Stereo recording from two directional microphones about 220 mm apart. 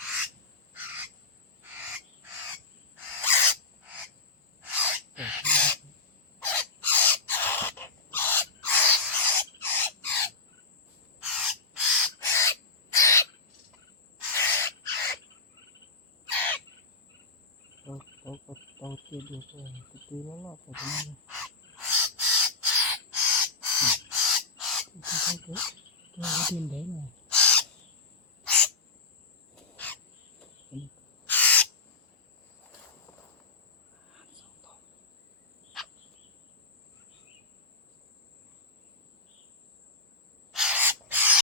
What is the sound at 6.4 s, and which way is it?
Crow, 10° left (ahead or behind).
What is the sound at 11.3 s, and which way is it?
Crow, centre (ahead or behind).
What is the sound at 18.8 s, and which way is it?
Insect, 15° left (ahead or behind).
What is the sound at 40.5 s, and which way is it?
Rub, 5° right (ahead or behind).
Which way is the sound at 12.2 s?
10° left (ahead or behind).